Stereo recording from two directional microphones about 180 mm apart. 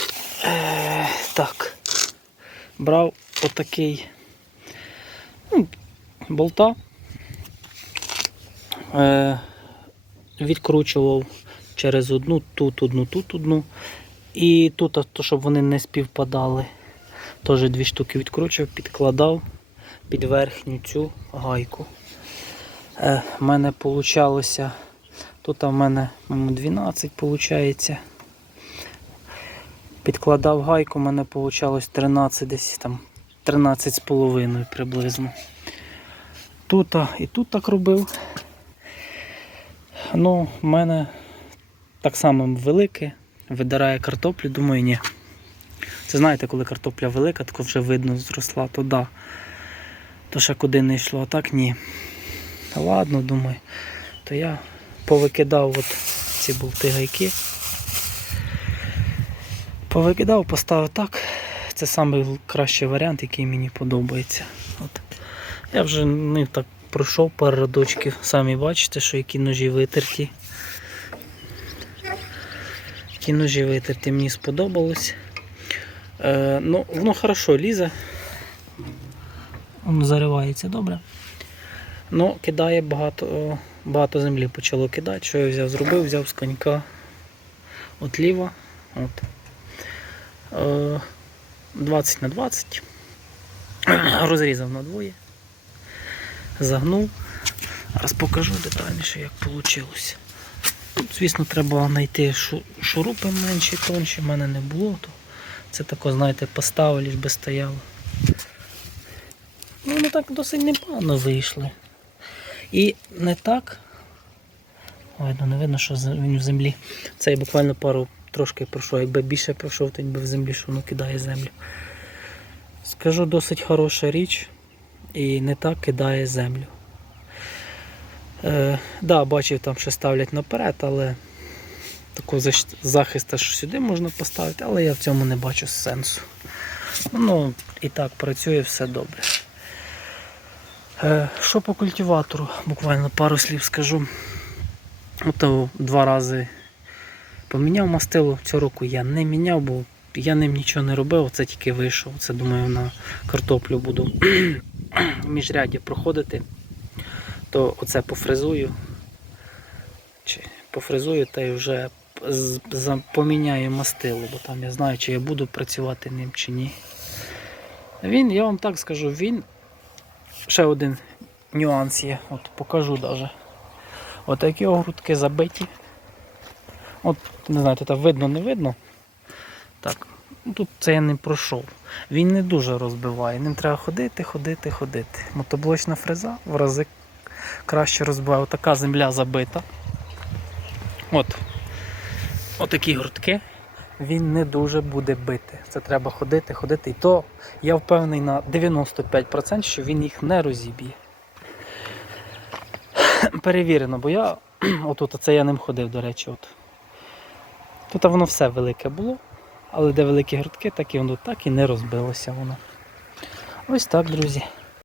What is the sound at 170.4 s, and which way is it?
Speech, 10° right (ahead or behind).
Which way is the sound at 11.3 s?
Centre (ahead or behind).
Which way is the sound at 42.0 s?
5° left (ahead or behind).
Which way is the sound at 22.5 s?
25° left (ahead or behind).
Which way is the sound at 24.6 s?
20° left (ahead or behind).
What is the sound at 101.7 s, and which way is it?
Speech, 15° left (ahead or behind).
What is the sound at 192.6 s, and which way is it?
Speech, 5° right (ahead or behind).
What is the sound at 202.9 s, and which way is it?
Speech, centre (ahead or behind).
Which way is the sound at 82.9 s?
35° left (ahead or behind).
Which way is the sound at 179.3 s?
5° right (ahead or behind).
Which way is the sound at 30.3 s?
10° right (ahead or behind).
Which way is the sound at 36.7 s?
15° right (ahead or behind).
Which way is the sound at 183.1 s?
5° left (ahead or behind).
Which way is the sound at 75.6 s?
Centre (ahead or behind).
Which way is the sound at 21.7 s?
20° left (ahead or behind).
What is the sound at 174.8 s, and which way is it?
Speech, 5° right (ahead or behind).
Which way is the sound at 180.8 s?
5° right (ahead or behind).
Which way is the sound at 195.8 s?
Centre (ahead or behind).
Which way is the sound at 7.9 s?
5° right (ahead or behind).